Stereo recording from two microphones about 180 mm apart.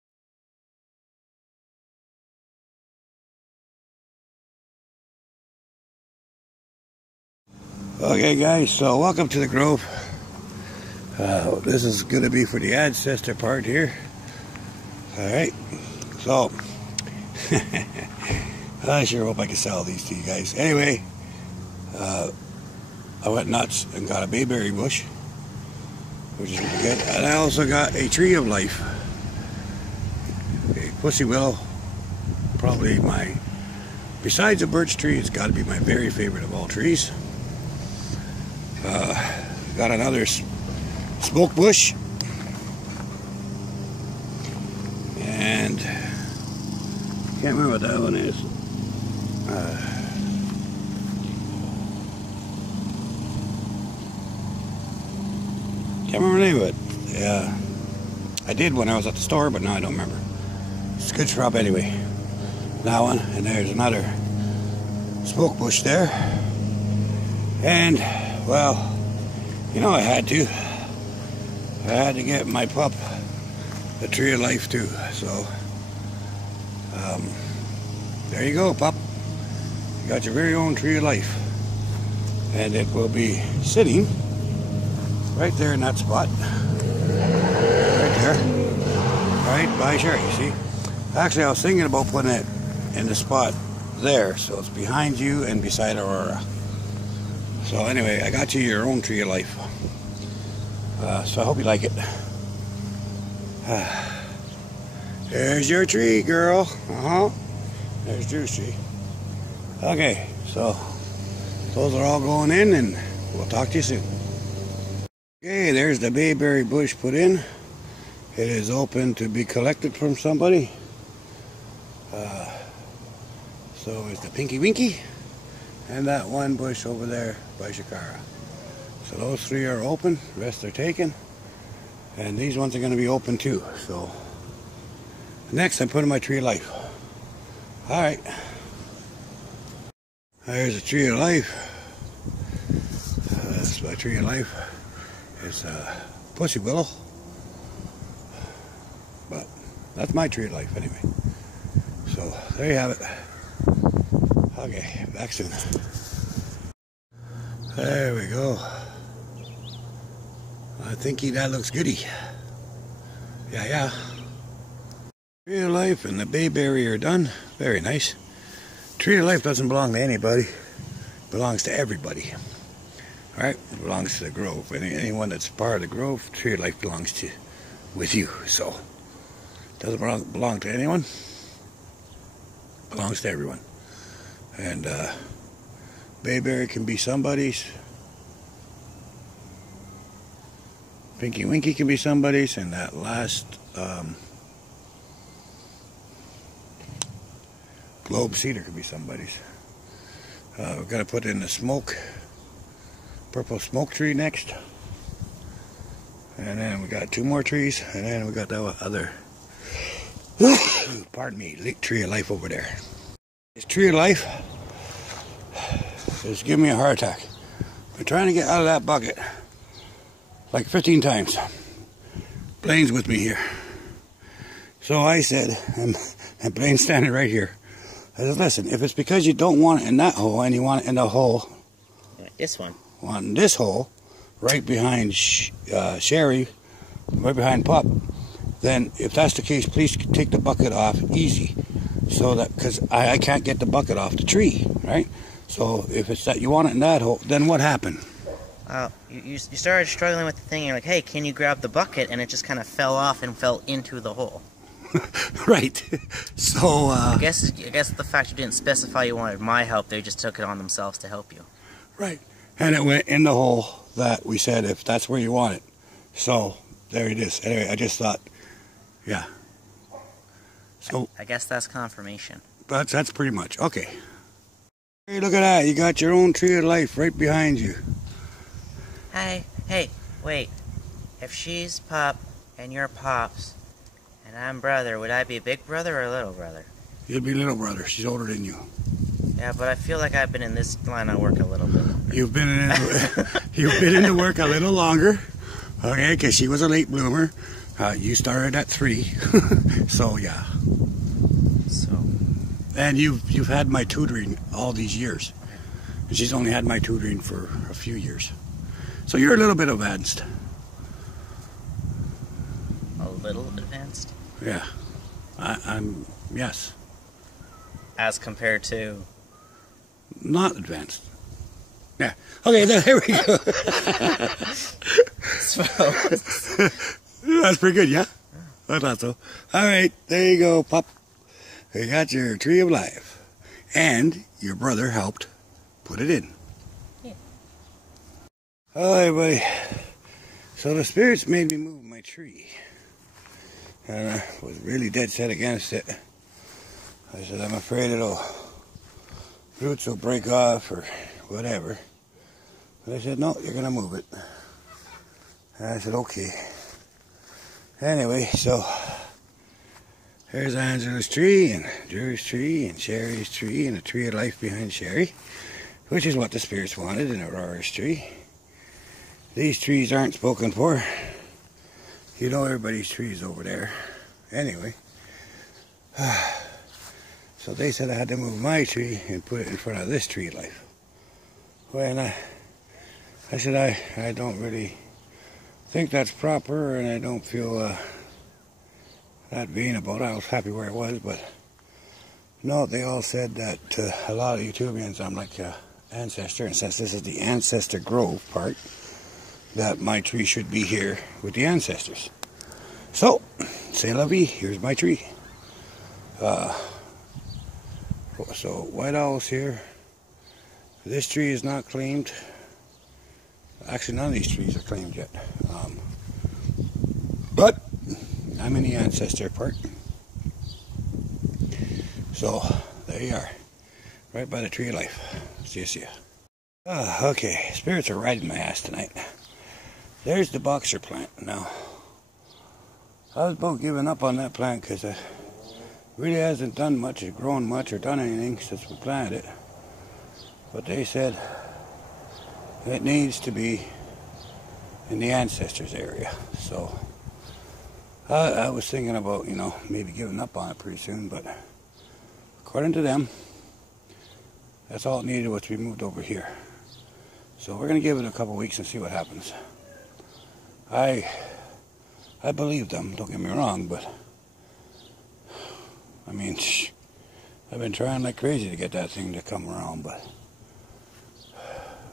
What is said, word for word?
Okay guys, so welcome to the Grove. Uh, this is going to be for the ancestor part here. Alright, so I sure hope I can sell these to you guys. Anyway, uh, I went nuts and got a bayberry bush, which is really good. And I also got a tree of life. A pussy willow, probably my, besides a birch tree, it's got to be my very favorite of all trees. Uh, got another smoke bush, and can't remember what that one is. Uh, can't remember the name of it. Yeah, I did when I was at the store, but now I don't remember. It's a good shrub anyway. That one, and there's another smoke bush there, and well, you know I had to. I had to get my pup a tree of life too. So, um, there you go, pup. You got your very own tree of life. And it will be sitting right there in that spot. Right there. Right by Sherry, see? Actually, I was thinking about putting it in the spot there. So it's behind you and beside Aurora. So anyway, I got you your own tree of life. Uh, so I hope you like it. Uh, there's your tree, girl. Uh-huh. There's Drew's tree. Okay, so those are all going in, and we'll talk to you soon. Okay, there's the bayberry bush put in. It is open to be collected from somebody. Uh, so is the Pinky Winky. And that one bush over there by Shakara. So those three are open, the rest are taken. And these ones are going to be open too. So next I'm putting my tree of life. Alright. There's a tree of life. Uh, that's my tree of life. It's a pussy willow. But that's my tree of life anyway. So there you have it. Okay, back soon. There we go. I think that looks goody. Yeah, yeah. Tree of life and the bayberry are done. Very nice. Tree of life doesn't belong to anybody. It belongs to everybody. Alright? It belongs to the Grove. Any, anyone that's part of the Grove, tree of life belongs to with you. So, it doesn't belong, belong to anyone. It belongs to everyone. And uh, bayberry can be somebody's. Pinky Winky can be somebody's, and that last um, globe cedar could be somebody's. Uh, we're gonna put in the smoke, purple smoke tree next, and then we got two more trees, and then we got that other, pardon me, tree of life over there. This tree of life is giving me a heart attack. Been trying to get out of that bucket like fifteen times. Blaine's with me here. So I said, and, and Blaine's standing right here. I said, listen, if it's because you don't want it in that hole and you want it in the hole, this one, want this hole right behind Sh uh, Sherry, right behind Pup, then if that's the case, please take the bucket off easy, so that, because I, I can't get the bucket off the tree, right? So if it's that you want it in that hole, then what happened? Uh, you, you started struggling with the thing, you're like, hey, can you grab the bucket? And it just kind of fell off and fell into the hole. Right. So, uh... I guess, I guess the fact you didn't specify you wanted my help, they just took it on themselves to help you. Right. And it went in the hole that we said if that's where you want it. So, there it is. Anyway, I just thought, yeah. So I, I guess that's confirmation. But that's pretty much. Okay. Hey, look at that. You got your own tree of life right behind you. Hey, hey, wait. If she's Pup and you're Pops and I'm brother, would I be big brother or little brother? You'd be little brother. She's older than you. Yeah, but I feel like I've been in this line of work a little bit longer. You've been in you've been in the work a little longer, okay? Because she was a late bloomer. Uh, you started at three, so yeah. So. And you've you've had my tutoring all these years, okay. And she's only had my tutoring for a few years. So you're a little bit advanced. A little advanced? Yeah, I, I'm yes. As compared to. Not advanced. Yeah. Okay, there we go. So, that's pretty good, yeah? I thought so. All right, there you go, Pup. You got your tree of life. And your brother helped put it in. Yeah. All right, buddy. So the spirits made me move my tree. And I was really dead set against it. I said, I'm afraid it'll, roots will break off or whatever. But I said, no, you're going to move it. And I said, okay. Anyway, so here's Angela's tree and Drew's tree and Sherry's tree and a tree of life behind Sherry, which is what the spirits wanted in Aurora's tree. These trees aren't spoken for. You know everybody's trees over there. Anyway. So they said I had to move my tree and put it in front of this tree of life. Well, I, I said I, I don't really think that's proper, and I don't feel uh, that vain about it. I was happy where it was, but no, they all said that uh, a lot of Youtubians, I'm like uh, ancestor, and since this is the ancestor grove part, that my tree should be here with the ancestors. So, c'est la vie, here's my tree. Uh, So White Owl's here. This tree is not claimed. Actually, none of these trees are claimed yet. Um, but I'm in the ancestor part. So there you are, right by the tree of life. See you, see ya. Ah, okay, spirits are riding my ass tonight. There's the boxer plant. Now, I was about giving up on that plant because I. Really hasn't done much, or grown much, or done anything since we planted it. But they said it needs to be in the ancestors area. So I, I was thinking about, you know, maybe giving up on it pretty soon. But according to them, that's all it needed was to be moved over here. So we're going to give it a couple weeks and see what happens. I I believe them, don't get me wrong, but I mean, shh, I've been trying like crazy to get that thing to come around, but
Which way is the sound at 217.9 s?
Centre (ahead or behind).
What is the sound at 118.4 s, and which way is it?
Speech, centre (ahead or behind).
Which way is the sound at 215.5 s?
5° right (ahead or behind).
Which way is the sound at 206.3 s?
10° right (ahead or behind).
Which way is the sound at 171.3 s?
Centre (ahead or behind).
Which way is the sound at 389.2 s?
10° right (ahead or behind).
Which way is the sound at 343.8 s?
10° right (ahead or behind).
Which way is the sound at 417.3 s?
5° right (ahead or behind).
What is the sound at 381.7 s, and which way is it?
Speech, 10° right (ahead or behind).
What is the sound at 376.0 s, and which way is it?
Gasp, 20° right (ahead or behind).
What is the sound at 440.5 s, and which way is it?
Speech, 5° right (ahead or behind).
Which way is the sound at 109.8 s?
10° right (ahead or behind).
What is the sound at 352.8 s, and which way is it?
Speech, 10° right (ahead or behind).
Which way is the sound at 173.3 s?
5° right (ahead or behind).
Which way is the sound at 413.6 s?
Centre (ahead or behind).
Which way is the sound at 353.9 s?
15° right (ahead or behind).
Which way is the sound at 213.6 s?
5° right (ahead or behind).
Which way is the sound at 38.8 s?
5° right (ahead or behind).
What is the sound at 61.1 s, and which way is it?
Speech, 5° right (ahead or behind).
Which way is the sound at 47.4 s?
25° left (ahead or behind).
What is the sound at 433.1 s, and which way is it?
Speech, 15° right (ahead or behind).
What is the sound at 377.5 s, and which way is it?
Speech, 20° right (ahead or behind).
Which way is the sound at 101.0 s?
5° right (ahead or behind).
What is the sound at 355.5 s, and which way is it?
Speech, 15° right (ahead or behind).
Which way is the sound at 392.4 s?
15° right (ahead or behind).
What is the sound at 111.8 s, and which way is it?
Speech, centre (ahead or behind).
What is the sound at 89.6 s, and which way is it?
A man's voice, centre (ahead or behind).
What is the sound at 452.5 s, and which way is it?
Speech, 5° right (ahead or behind).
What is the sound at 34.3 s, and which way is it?
Speech, 5° right (ahead or behind).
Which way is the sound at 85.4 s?
5° left (ahead or behind).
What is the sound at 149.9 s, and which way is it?
Speech, 5° right (ahead or behind).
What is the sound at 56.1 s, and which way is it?
Speech, 5° left (ahead or behind).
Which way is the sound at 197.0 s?
5° right (ahead or behind).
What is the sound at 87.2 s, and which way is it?
Vehicle, 55° right (ahead or behind).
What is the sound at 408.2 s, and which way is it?
Speech, 5° right (ahead or behind).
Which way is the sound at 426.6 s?
5° right (ahead or behind).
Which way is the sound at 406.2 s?
5° right (ahead or behind).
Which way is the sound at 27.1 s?
Centre (ahead or behind).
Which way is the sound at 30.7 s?
5° right (ahead or behind).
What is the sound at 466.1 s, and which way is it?
Speech, 10° right (ahead or behind).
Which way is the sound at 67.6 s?
10° right (ahead or behind).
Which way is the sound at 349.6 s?
10° right (ahead or behind).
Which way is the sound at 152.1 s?
5° right (ahead or behind).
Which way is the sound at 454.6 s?
5° right (ahead or behind).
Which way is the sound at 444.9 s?
5° right (ahead or behind).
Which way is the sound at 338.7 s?
5° right (ahead or behind).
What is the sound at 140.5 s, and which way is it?
Speech, centre (ahead or behind).